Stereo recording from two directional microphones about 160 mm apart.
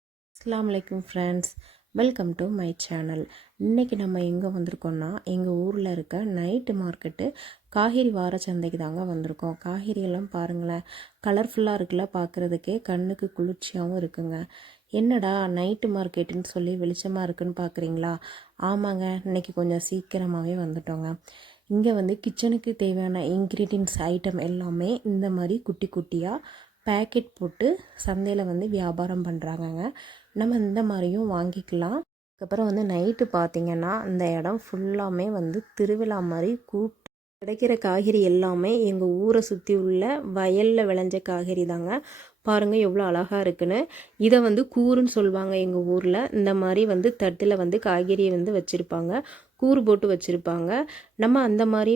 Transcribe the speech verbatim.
அஸ்ஸலாமு அலைக்கும் friends, welcome to my channel. இன்றைக்கி நம்ம எங்கே வந்திருக்கோன்னா, எங்கள் ஊரில் இருக்க நைட்டு மார்க்கெட்டு காய்கறி வார சந்தைக்கு தாங்க வந்திருக்கோம். காய்கறியெல்லாம் பாருங்களேன், கலர்ஃபுல்லாக இருக்குல்ல, பார்க்குறதுக்கே கண்ணுக்கு குளிர்ச்சியாகவும் இருக்குங்க. என்னடா நைட்டு மார்க்கெட்டுன்னு சொல்லி வெளிச்சமாக இருக்குன்னு பார்க்குறீங்களா? ஆமாங்க, இன்றைக்கி கொஞ்சம் சீக்கிரமாகவே வந்துட்டோங்க. இங்கே வந்து கிச்சனுக்கு தேவையான இன்க்ரீடியன்ட்ஸ் ஐட்டம் எல்லாமே இந்த மாதிரி குட்டி குட்டியாக பேக்கெட் போட்டு சந்தையில் வந்து வியாபாரம் பண்ணுறாங்கங்க. நம்ம இந்த மாதிரியும் வாங்கிக்கலாம். அதுக்கப்புறம் வந்து நைட்டு பார்த்திங்கன்னா இந்த இடம் ஃபுல்லாமே வந்து திருவிழா மாதிரி கூப்பிட்டு கிடைக்கிற காய்கறி எல்லாமே எங்கள் ஊரை சுற்றி உள்ள வயலில் விளைஞ்ச காய்கறி தாங்க. பாருங்கள் எவ்வளோ அழகாக இருக்குன்னு. இதை வந்து கூறுன்னு சொல்லுவாங்க எங்கள் ஊரில். இந்த மாதிரி வந்து தட்டில் வந்து காய்கறியை வந்து வச்சுருப்பாங்க, கூறு போட்டு வச்சுருப்பாங்க. நம்ம அந்த மாதிரி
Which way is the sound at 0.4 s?
40° right (ahead or behind).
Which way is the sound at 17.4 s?
30° right (ahead or behind).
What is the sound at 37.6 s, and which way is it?
Speech, 15° right (ahead or behind).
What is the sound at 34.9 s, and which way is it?
Speech, 15° right (ahead or behind).